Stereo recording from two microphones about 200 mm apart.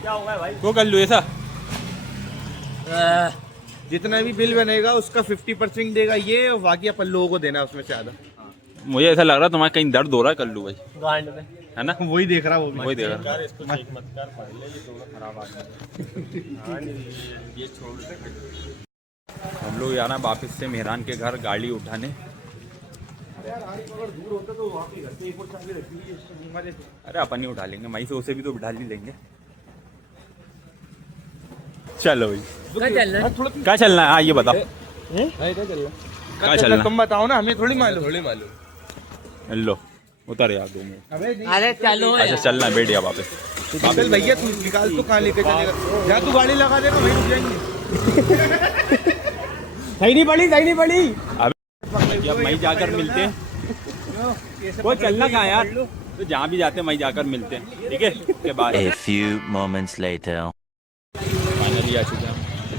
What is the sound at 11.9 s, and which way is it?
Speech, 45° left (ahead or behind).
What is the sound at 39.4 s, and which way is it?
A man's voice, 5° right (ahead or behind).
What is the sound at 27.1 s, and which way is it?
A man's voice, 15° right (ahead or behind).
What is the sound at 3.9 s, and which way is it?
A man's voice, 50° left (ahead or behind).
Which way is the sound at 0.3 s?
5° right (ahead or behind).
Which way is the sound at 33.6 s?
5° right (ahead or behind).